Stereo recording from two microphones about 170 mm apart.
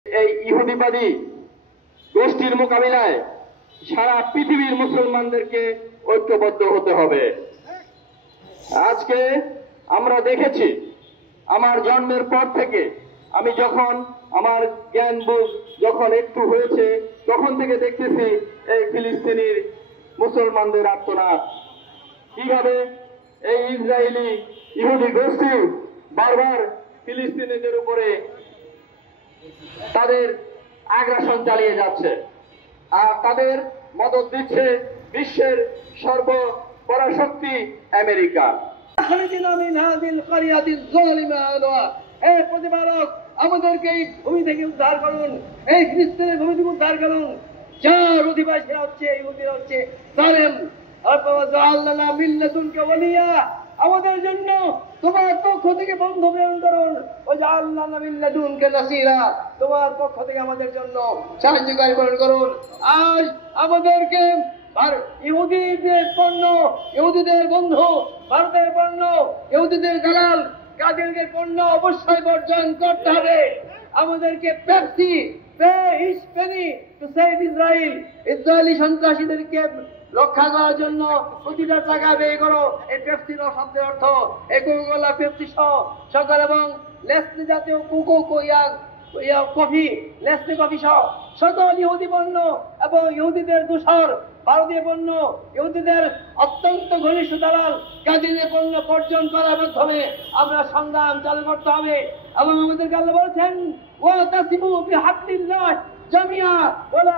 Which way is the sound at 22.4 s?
55° right (ahead or behind).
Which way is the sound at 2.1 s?
60° right (ahead or behind).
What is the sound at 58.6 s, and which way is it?
A man's voice, 45° right (ahead or behind).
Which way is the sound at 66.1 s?
60° right (ahead or behind).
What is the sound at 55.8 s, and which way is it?
A man's voice, 50° right (ahead or behind).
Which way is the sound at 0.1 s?
60° right (ahead or behind).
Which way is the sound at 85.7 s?
50° right (ahead or behind).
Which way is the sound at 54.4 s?
70° right (ahead or behind).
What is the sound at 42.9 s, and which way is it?
A man's voice, 60° right (ahead or behind).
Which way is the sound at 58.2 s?
30° right (ahead or behind).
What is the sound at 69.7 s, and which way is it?
A man's voice, 75° right (ahead or behind).